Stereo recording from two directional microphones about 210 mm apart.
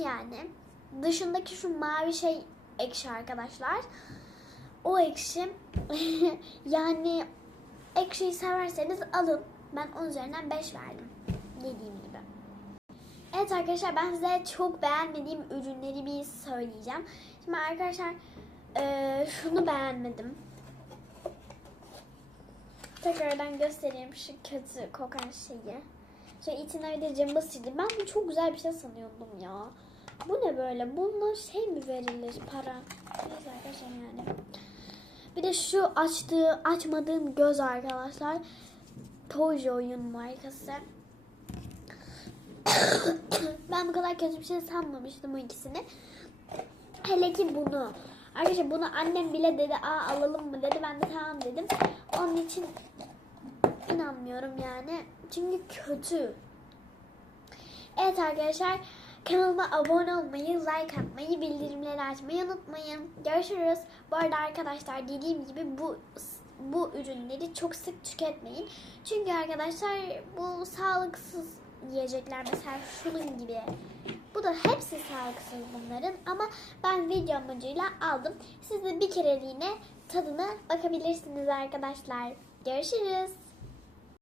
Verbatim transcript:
Yani dışındaki şu mavi şey ekşi arkadaşlar. O ekşi. Yani ekşiyi severseniz alın. Ben on üzerinden beş verdim. Dediğim gibi. Evet arkadaşlar, ben size çok beğenmediğim ürünleri bir söyleyeceğim. Şimdi arkadaşlar e, şunu beğenmedim. Tekrardan göstereyim şu kötü kokan şeyi. Şöyle içine bir de cımbız sildi. Ben bunu çok güzel bir şey sanıyordum ya. Bu ne böyle? Bununla şey mi verilir, para? Neyse arkadaşlar yani. Bir de şu açtığı, açmadığım göz arkadaşlar. Tojo'nun markası. Ben bu kadar kötü bir şey sanmamıştım o ikisini. Hele ki bunu. Arkadaşlar bunu annem bile dedi, aa alalım mı dedi. Ben de tamam dedim. Onun için inanmıyorum yani. Çünkü kötü. Evet arkadaşlar, kanalıma abone olmayı, like atmayı, bildirimleri açmayı unutmayın. Görüşürüz. Bu arada arkadaşlar dediğim gibi bu bu ürünleri çok sık tüketmeyin. Çünkü arkadaşlar bu sağlıksız yiyecekler, mesela şunun gibi. Bu da hepsi sağlıksız bunların ama ben video amacıyla aldım. Siz de bir kereliğine tadına bakabilirsiniz arkadaşlar. Görüşürüz.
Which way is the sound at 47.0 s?
5° left (ahead or behind).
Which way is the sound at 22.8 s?
5° left (ahead or behind).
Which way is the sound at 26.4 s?
Centre (ahead or behind).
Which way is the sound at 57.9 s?
5° left (ahead or behind).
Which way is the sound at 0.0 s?
Centre (ahead or behind).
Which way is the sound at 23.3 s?
Centre (ahead or behind).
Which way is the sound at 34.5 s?
5° left (ahead or behind).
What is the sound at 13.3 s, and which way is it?
A woman's voice, centre (ahead or behind).